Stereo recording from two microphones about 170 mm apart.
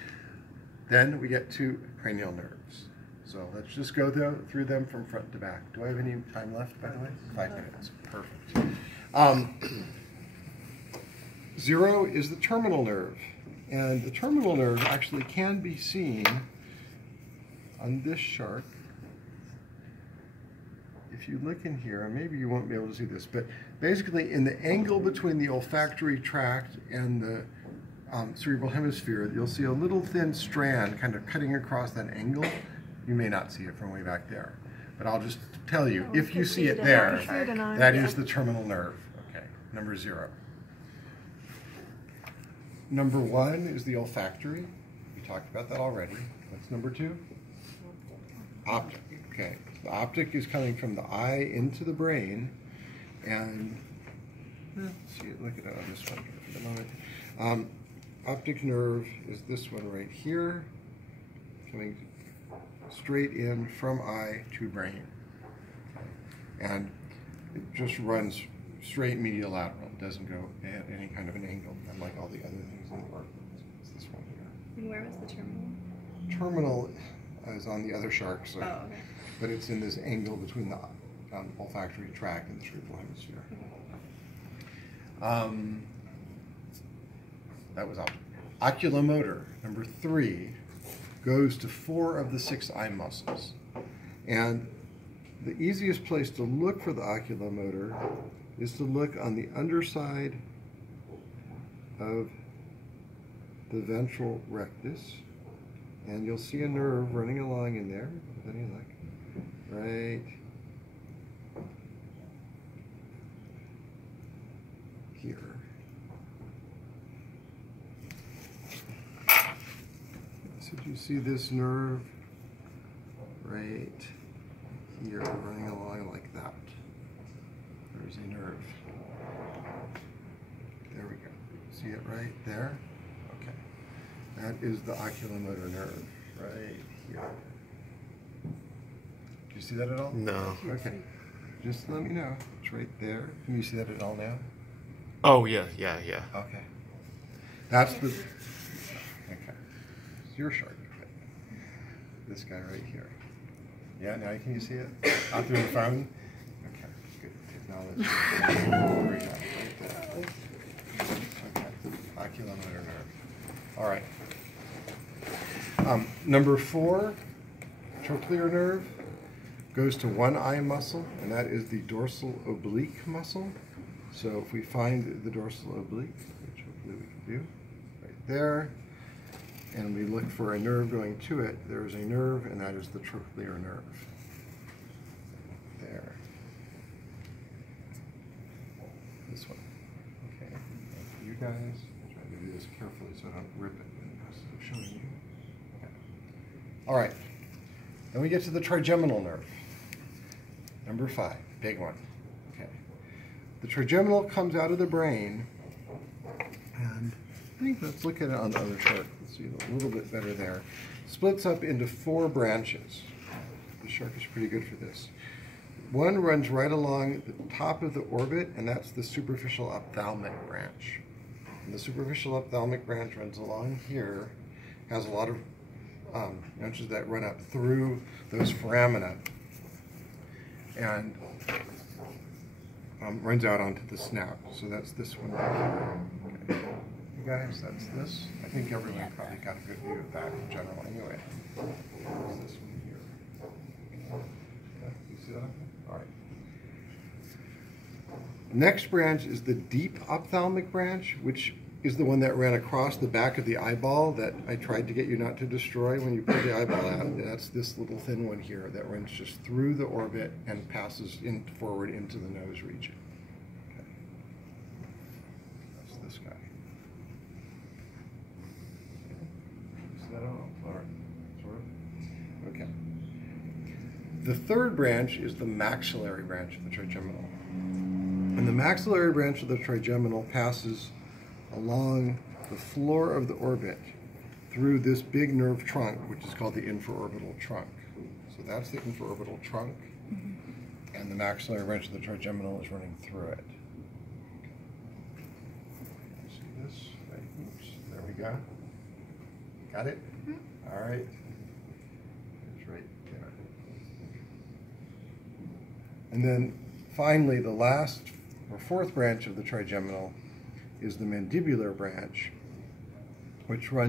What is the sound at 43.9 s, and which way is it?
Speech, 35° right (ahead or behind).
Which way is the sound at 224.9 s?
Centre (ahead or behind).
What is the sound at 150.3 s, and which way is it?
Speech, centre (ahead or behind).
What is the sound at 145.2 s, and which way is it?
Speech, 5° right (ahead or behind).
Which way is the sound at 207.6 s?
Centre (ahead or behind).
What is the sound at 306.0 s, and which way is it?
Speech, centre (ahead or behind).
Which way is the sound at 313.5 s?
Centre (ahead or behind).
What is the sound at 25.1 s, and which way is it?
Speech, 25° right (ahead or behind).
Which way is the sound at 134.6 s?
Centre (ahead or behind).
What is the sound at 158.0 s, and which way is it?
Speech, centre (ahead or behind).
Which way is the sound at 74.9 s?
Centre (ahead or behind).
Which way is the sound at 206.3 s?
Centre (ahead or behind).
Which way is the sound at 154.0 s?
Centre (ahead or behind).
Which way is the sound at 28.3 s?
Centre (ahead or behind).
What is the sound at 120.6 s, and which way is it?
Speech, centre (ahead or behind).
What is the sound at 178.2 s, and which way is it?
Speech, centre (ahead or behind).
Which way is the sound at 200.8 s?
Centre (ahead or behind).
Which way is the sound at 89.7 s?
Centre (ahead or behind).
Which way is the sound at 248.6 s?
Centre (ahead or behind).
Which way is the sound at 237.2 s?
Centre (ahead or behind).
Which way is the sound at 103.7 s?
Centre (ahead or behind).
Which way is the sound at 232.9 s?
Centre (ahead or behind).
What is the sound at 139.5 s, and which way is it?
Speech, centre (ahead or behind).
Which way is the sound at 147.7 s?
Centre (ahead or behind).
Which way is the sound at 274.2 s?
Centre (ahead or behind).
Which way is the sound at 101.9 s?
Centre (ahead or behind).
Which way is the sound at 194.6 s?
Centre (ahead or behind).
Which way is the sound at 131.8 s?
Centre (ahead or behind).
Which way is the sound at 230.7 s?
Centre (ahead or behind).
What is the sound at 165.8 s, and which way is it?
Speech, centre (ahead or behind).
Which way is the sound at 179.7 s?
Centre (ahead or behind).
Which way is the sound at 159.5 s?
Centre (ahead or behind).